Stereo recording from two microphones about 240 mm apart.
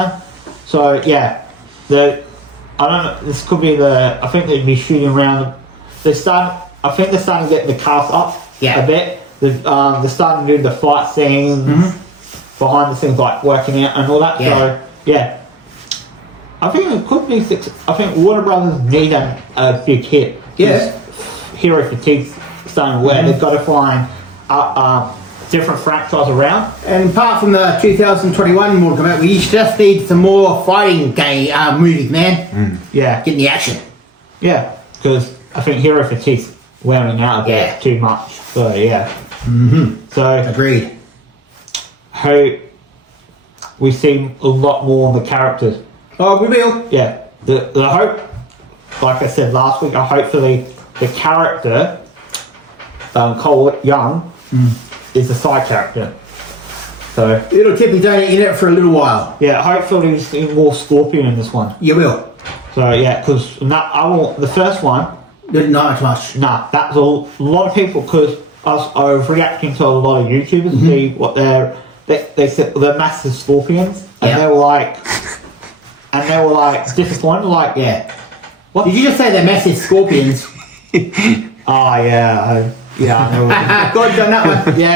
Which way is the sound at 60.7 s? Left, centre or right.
Right.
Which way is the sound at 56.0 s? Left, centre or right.
Centre.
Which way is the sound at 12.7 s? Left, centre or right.
Centre.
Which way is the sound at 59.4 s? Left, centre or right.
Right.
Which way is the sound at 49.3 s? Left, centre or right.
Right.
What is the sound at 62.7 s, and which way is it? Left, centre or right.
Speech, right.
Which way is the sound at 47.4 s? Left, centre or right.
Right.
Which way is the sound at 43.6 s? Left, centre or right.
Right.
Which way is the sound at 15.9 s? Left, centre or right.
Right.